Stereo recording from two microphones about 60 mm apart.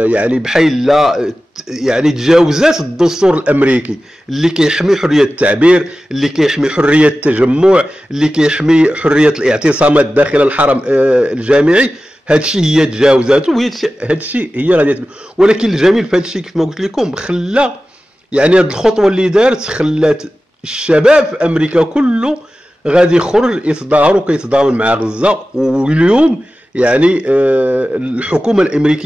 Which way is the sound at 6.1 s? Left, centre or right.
Centre.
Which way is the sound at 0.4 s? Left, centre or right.
Centre.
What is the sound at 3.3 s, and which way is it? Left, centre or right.
Speech, right.